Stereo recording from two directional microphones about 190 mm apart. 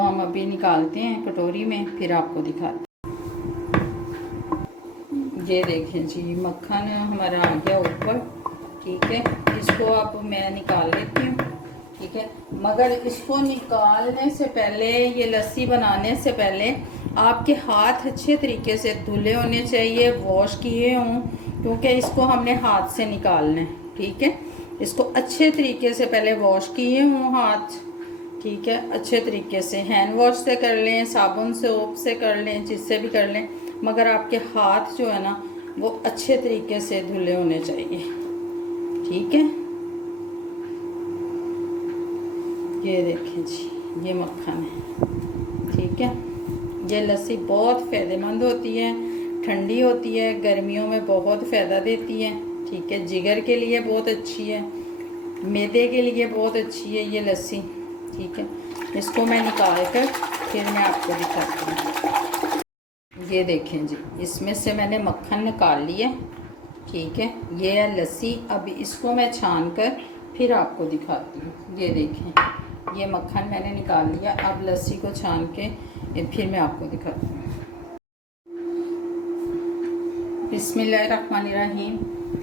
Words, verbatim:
हम अभी निकालते हैं कटोरी में, फिर आपको दिखाते हैं। ये देखें जी, मक्खन हमारा आ गया ऊपर, ठीक है। इसको अब मैं निकाल लेती हूँ, ठीक है। मगर इसको निकालने से पहले, ये लस्सी बनाने से पहले आपके हाथ अच्छे तरीके से धुले होने चाहिए, वॉश किए हों, क्योंकि इसको हमने हाथ से निकालना है, ठीक है। इसको अच्छे तरीके से पहले वॉश किए हों हाथ, ठीक है। अच्छे तरीके से हैंड वॉश से कर लें, साबुन से, सोप से कर लें, जिससे भी कर लें, मगर आपके हाथ जो है ना वो अच्छे तरीके से धुले होने चाहिए, ठीक है। ये देखें जी, ये मक्खन है, ठीक है। ये लस्सी बहुत फ़ायदेमंद होती है, ठंडी होती है, गर्मियों में बहुत फ़ायदा देती है, ठीक है। जिगर के लिए बहुत अच्छी है, मैदे के लिए बहुत अच्छी है ये लस्सी, ठीक है। इसको मैं निकाल कर फिर मैं आपको दिखाती हूँ। ये देखें जी, इसमें से मैंने मक्खन निकाल लिया, ठीक है। ये है लस्सी। अब इसको मैं छान कर फिर आपको दिखाती हूँ। ये देखें, ये मक्खन मैंने निकाल लिया। अब लस्सी को छान के फिर मैं आपको दिखाती हूँ। बिस्मिल्लाहिर्रहमानिर्रहीम।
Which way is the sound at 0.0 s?
50° left (ahead or behind).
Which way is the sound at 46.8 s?
45° left (ahead or behind).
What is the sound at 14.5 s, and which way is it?
A woman's voice, 50° left (ahead or behind).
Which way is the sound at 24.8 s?
50° left (ahead or behind).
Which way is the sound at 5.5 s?
50° left (ahead or behind).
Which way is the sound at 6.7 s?
55° left (ahead or behind).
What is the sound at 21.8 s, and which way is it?
A woman's voice, 50° left (ahead or behind).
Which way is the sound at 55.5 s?
45° left (ahead or behind).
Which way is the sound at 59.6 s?
45° left (ahead or behind).